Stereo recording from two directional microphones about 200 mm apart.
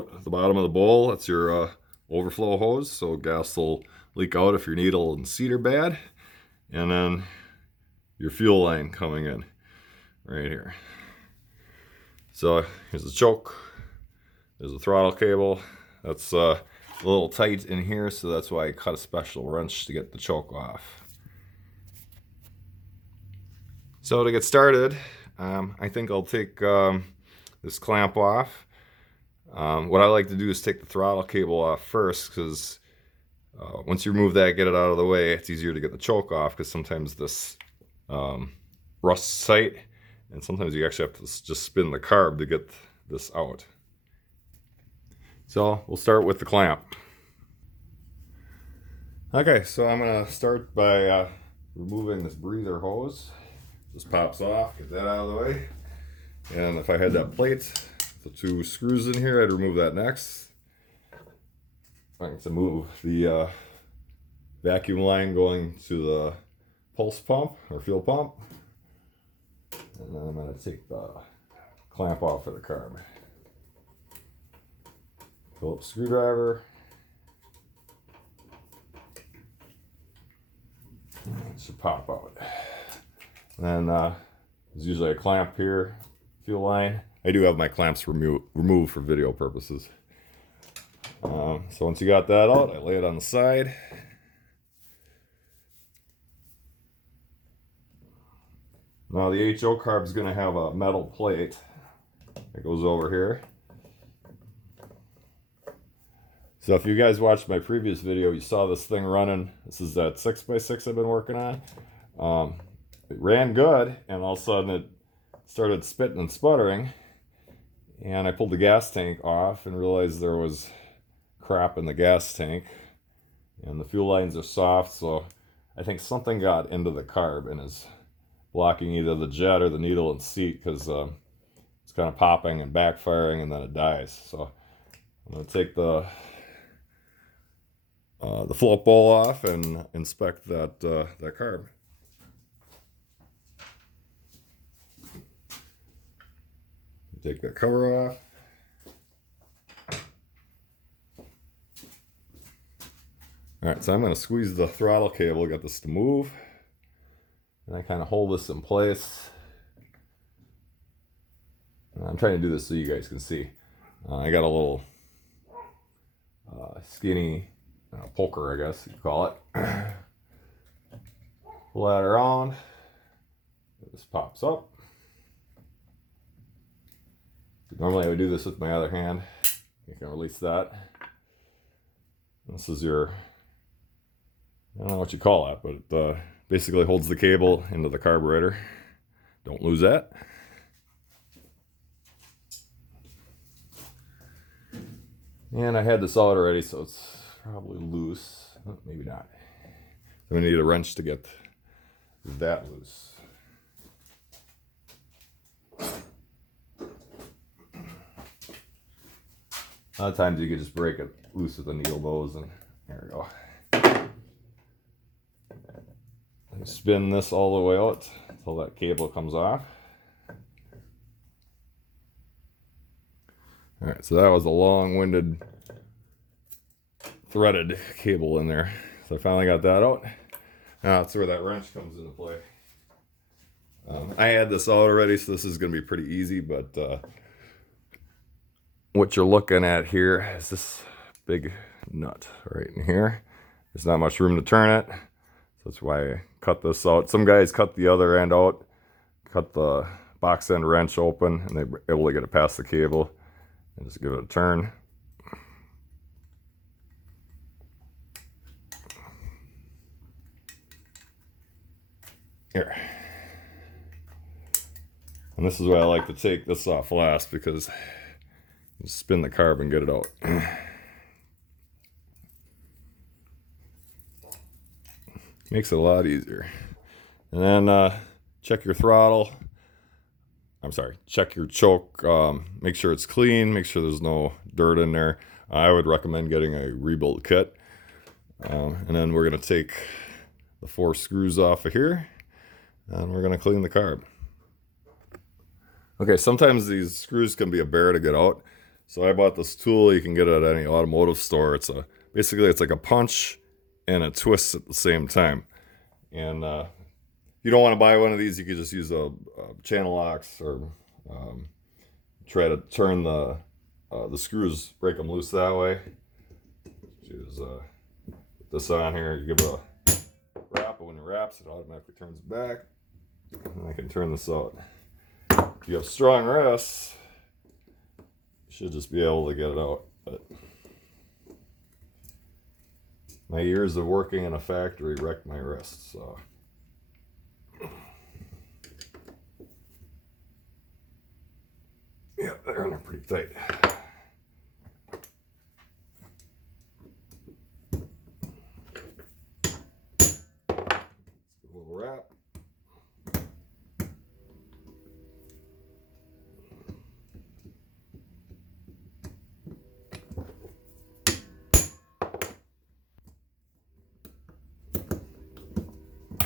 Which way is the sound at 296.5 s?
55° left (ahead or behind).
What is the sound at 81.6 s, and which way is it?
Speech, 25° left (ahead or behind).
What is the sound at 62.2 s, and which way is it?
Speech, 25° left (ahead or behind).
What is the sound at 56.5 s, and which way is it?
Speech, 55° left (ahead or behind).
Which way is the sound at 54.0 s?
55° left (ahead or behind).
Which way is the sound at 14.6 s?
Centre (ahead or behind).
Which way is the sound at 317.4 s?
20° left (ahead or behind).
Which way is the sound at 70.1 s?
25° left (ahead or behind).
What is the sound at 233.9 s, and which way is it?
Speech, 45° left (ahead or behind).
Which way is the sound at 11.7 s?
Centre (ahead or behind).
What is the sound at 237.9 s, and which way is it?
Tick-tock, 35° left (ahead or behind).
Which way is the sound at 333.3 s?
20° left (ahead or behind).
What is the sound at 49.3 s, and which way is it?
Speech, 35° left (ahead or behind).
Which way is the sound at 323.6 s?
20° left (ahead or behind).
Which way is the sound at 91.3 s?
40° left (ahead or behind).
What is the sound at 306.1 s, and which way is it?
Speech, 35° left (ahead or behind).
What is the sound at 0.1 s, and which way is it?
Speech, centre (ahead or behind).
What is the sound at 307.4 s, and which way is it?
Speech, 45° left (ahead or behind).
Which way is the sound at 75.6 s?
25° left (ahead or behind).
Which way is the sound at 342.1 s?
15° left (ahead or behind).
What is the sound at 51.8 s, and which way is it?
Speech, 30° left (ahead or behind).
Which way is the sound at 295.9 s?
25° left (ahead or behind).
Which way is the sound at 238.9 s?
10° left (ahead or behind).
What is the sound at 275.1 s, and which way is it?
Speech, 45° left (ahead or behind).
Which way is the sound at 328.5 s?
25° left (ahead or behind).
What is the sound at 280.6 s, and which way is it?
Speech, 40° left (ahead or behind).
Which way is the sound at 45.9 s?
5° right (ahead or behind).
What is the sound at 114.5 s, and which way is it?
Speech, 25° left (ahead or behind).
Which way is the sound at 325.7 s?
25° left (ahead or behind).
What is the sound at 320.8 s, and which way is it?
Speech, 30° left (ahead or behind).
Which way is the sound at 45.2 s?
5° right (ahead or behind).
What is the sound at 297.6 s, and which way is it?
Speech, 50° left (ahead or behind).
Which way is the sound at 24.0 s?
Centre (ahead or behind).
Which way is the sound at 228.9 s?
45° left (ahead or behind).